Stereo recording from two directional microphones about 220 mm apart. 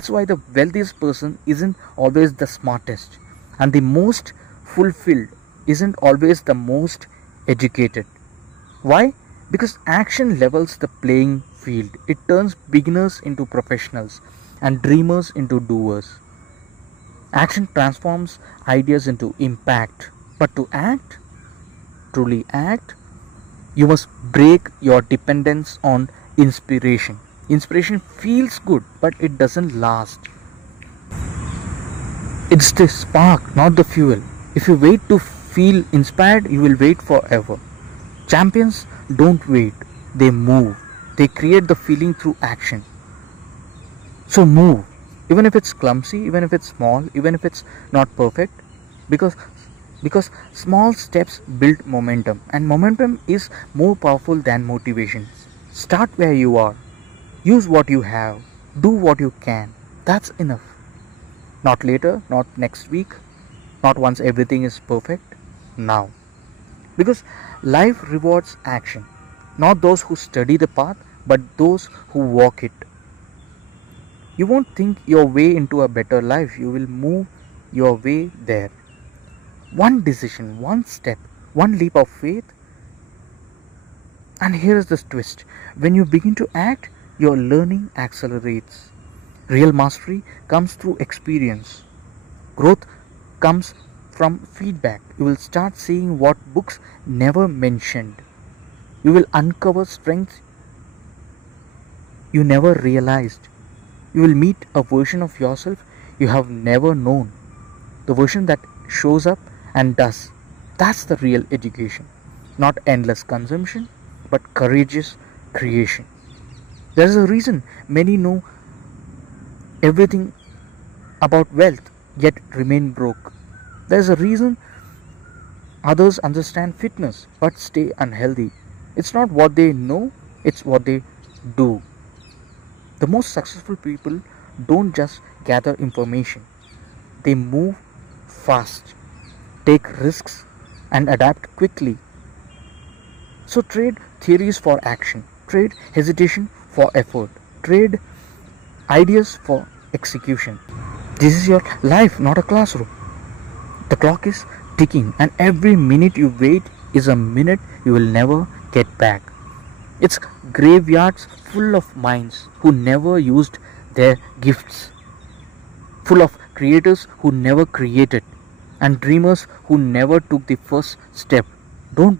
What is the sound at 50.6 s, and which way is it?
Speech, 50° right (ahead or behind).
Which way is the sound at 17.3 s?
45° right (ahead or behind).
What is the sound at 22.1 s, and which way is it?
Speech, 45° right (ahead or behind).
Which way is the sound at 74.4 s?
50° right (ahead or behind).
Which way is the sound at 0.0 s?
55° right (ahead or behind).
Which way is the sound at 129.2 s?
50° right (ahead or behind).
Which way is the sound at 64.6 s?
55° right (ahead or behind).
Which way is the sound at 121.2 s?
55° right (ahead or behind).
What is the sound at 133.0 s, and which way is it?
Speech, 50° right (ahead or behind).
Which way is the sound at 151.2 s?
50° right (ahead or behind).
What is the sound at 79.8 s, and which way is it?
Speech, 50° right (ahead or behind).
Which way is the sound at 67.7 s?
55° right (ahead or behind).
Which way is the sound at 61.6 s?
50° right (ahead or behind).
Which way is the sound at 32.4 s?
50° right (ahead or behind).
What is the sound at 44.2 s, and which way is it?
Speech, 55° right (ahead or behind).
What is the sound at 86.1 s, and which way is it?
Speech, 55° right (ahead or behind).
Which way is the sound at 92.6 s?
55° right (ahead or behind).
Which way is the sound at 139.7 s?
50° right (ahead or behind).